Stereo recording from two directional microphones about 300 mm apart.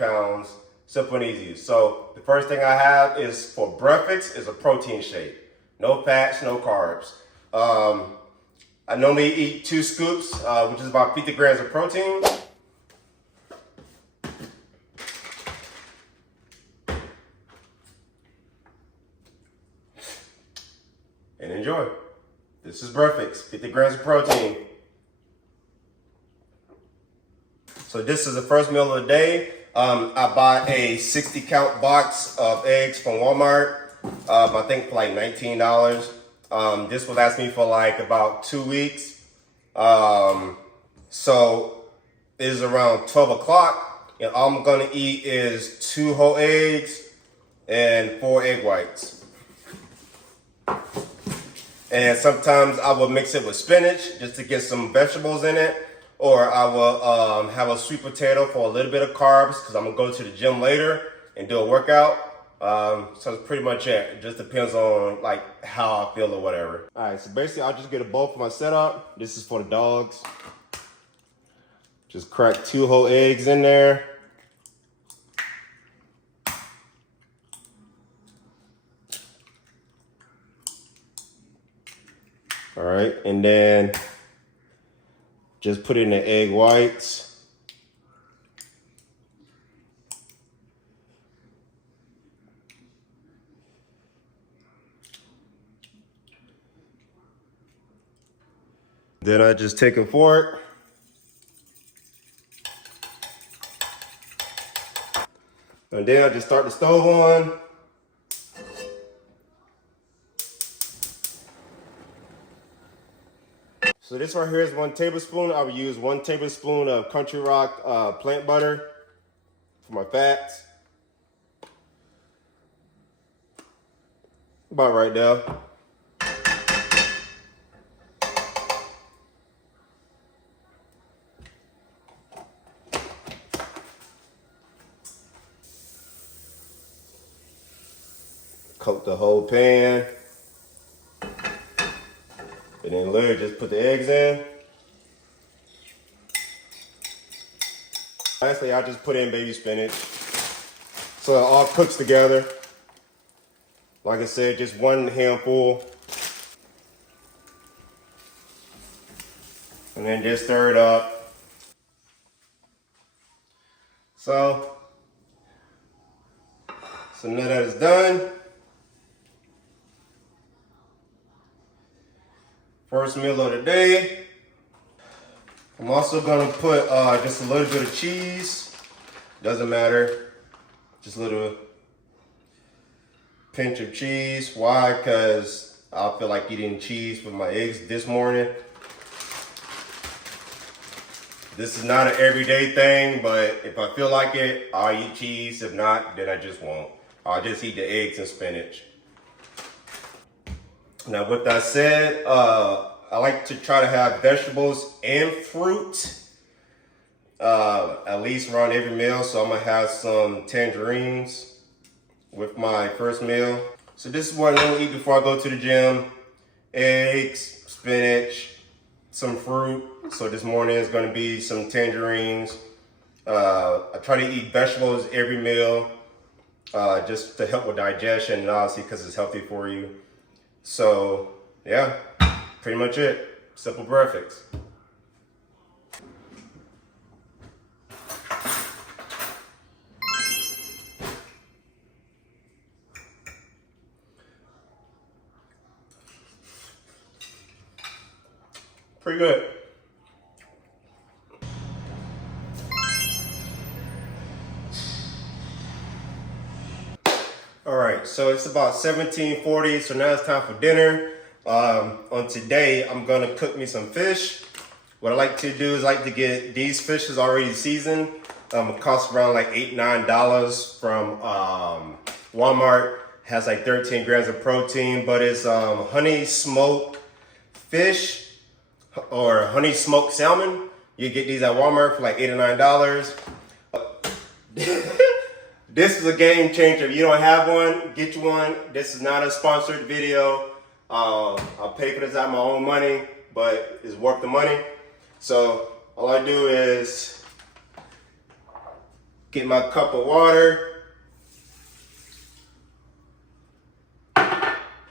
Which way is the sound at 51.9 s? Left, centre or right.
Centre.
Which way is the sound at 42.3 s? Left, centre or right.
Centre.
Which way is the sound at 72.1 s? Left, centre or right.
Centre.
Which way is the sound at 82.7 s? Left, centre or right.
Centre.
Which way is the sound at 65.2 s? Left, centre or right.
Centre.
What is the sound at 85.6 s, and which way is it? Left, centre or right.
Speech, centre.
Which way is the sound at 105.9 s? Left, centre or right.
Left.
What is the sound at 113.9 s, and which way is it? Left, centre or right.
A man's voice, centre.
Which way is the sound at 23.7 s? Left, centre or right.
Centre.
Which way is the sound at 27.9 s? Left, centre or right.
Centre.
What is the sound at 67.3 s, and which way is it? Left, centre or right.
Speech, centre.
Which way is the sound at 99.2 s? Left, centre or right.
Left.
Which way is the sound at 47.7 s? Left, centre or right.
Centre.